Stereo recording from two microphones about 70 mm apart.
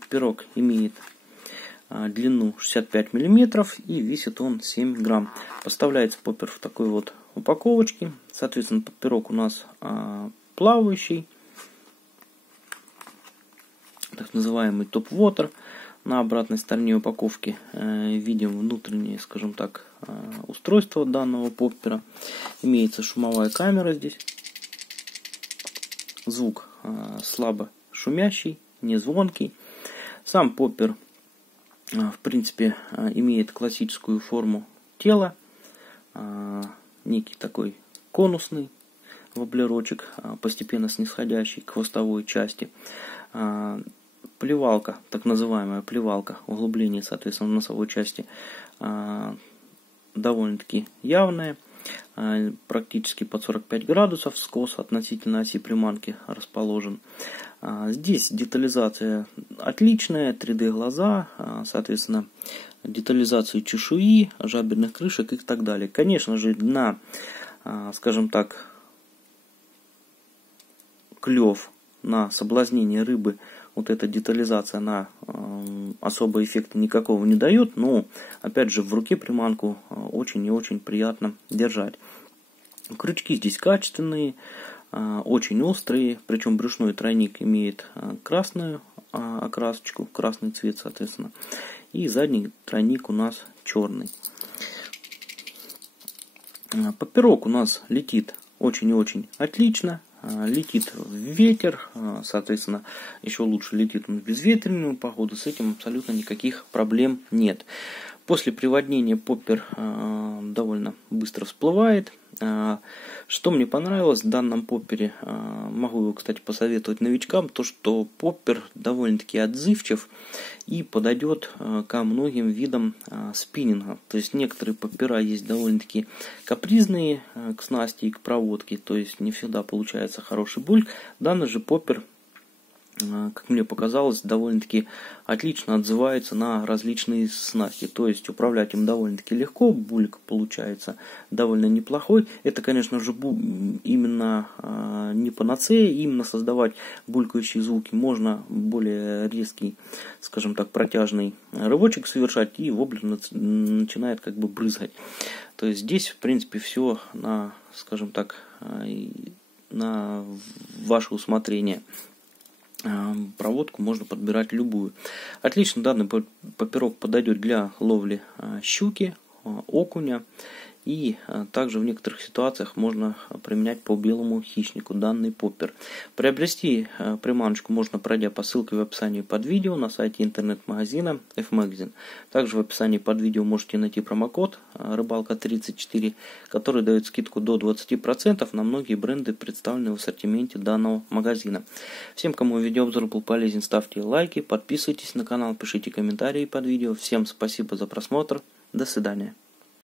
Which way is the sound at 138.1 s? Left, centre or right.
Left.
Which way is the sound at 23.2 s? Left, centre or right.
Left.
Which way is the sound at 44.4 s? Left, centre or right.
Left.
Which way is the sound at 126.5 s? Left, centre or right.
Left.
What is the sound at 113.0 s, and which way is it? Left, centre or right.
Speech, left.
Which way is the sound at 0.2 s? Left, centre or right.
Left.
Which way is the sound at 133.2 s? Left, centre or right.
Left.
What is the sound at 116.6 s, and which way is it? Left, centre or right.
Speech, centre.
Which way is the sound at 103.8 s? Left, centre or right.
Left.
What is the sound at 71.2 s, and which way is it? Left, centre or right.
Speech, left.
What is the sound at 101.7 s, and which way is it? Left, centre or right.
Speech, left.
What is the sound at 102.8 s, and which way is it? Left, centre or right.
Speech, left.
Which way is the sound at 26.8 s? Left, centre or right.
Centre.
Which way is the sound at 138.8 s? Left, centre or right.
Left.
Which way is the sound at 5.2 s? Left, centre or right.
Left.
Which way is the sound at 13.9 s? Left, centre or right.
Centre.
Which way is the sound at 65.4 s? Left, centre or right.
Left.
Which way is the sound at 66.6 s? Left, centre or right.
Left.